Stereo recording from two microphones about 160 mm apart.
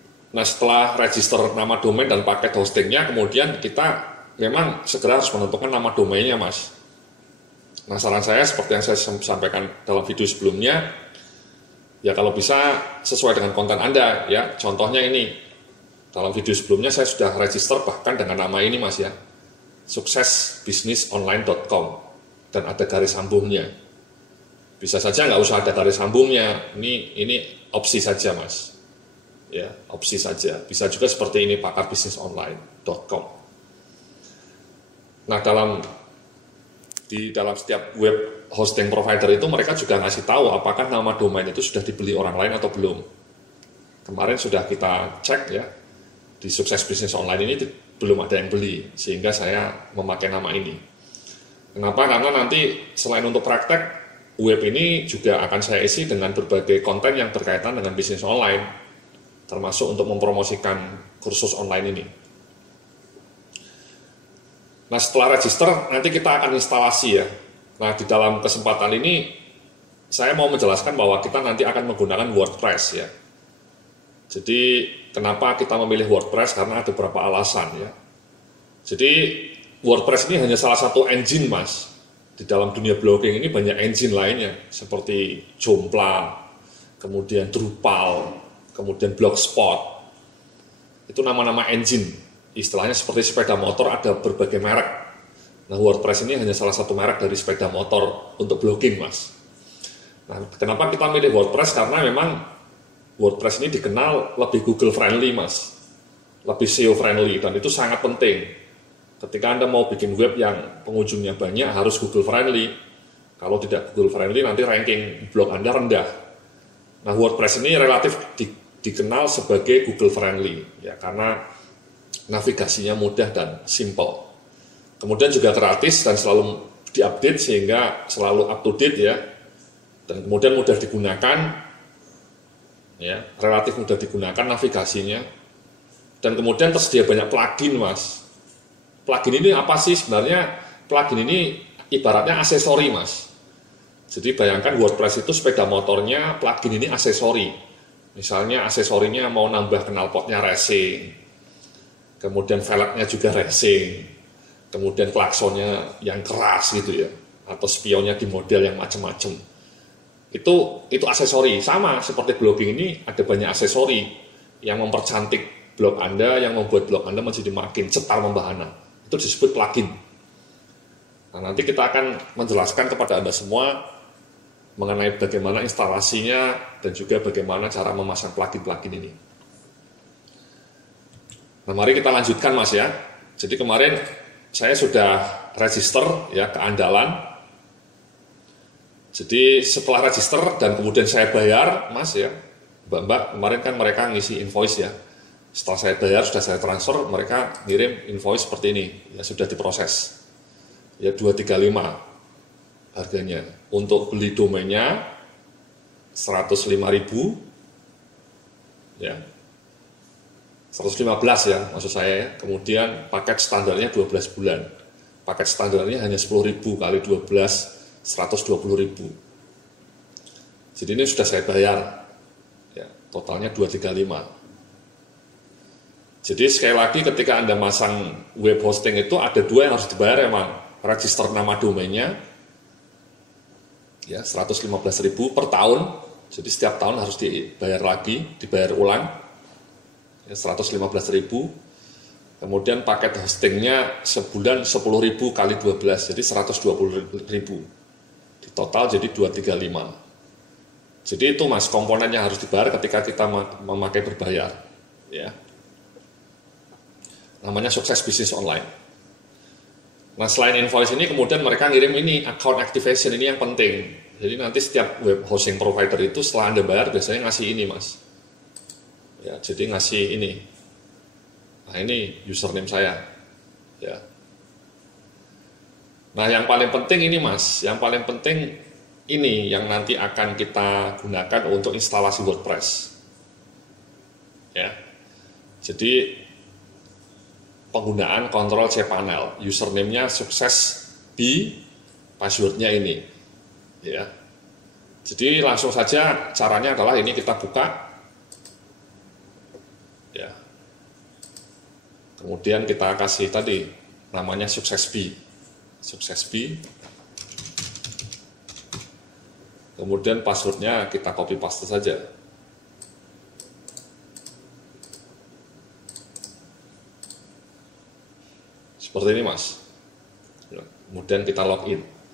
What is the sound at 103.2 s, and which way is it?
Speech, 40° right (ahead or behind).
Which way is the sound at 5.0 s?
40° right (ahead or behind).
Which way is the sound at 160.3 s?
35° right (ahead or behind).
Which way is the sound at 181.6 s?
40° right (ahead or behind).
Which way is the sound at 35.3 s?
40° right (ahead or behind).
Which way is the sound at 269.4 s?
35° right (ahead or behind).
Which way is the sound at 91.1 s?
40° right (ahead or behind).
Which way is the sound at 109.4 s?
40° right (ahead or behind).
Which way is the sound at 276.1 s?
40° right (ahead or behind).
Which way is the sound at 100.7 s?
40° right (ahead or behind).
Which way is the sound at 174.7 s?
40° right (ahead or behind).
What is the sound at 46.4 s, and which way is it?
Speech, 35° right (ahead or behind).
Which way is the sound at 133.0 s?
45° right (ahead or behind).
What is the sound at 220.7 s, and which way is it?
Speech, 35° right (ahead or behind).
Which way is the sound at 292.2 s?
35° right (ahead or behind).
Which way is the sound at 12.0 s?
40° right (ahead or behind).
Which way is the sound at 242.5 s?
40° right (ahead or behind).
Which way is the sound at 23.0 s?
35° right (ahead or behind).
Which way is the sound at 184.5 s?
40° right (ahead or behind).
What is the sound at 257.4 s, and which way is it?
Speech, 40° right (ahead or behind).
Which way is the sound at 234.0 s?
35° right (ahead or behind).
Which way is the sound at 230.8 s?
35° right (ahead or behind).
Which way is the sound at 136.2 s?
40° right (ahead or behind).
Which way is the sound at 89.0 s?
35° right (ahead or behind).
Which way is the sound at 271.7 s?
35° right (ahead or behind).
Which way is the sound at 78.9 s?
35° right (ahead or behind).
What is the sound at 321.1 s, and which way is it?
Speech, 40° right (ahead or behind).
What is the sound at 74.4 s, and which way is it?
Speech, 40° right (ahead or behind).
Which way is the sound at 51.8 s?
40° right (ahead or behind).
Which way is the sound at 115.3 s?
40° right (ahead or behind).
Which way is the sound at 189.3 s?
35° right (ahead or behind).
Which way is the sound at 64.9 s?
45° right (ahead or behind).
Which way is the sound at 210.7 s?
35° right (ahead or behind).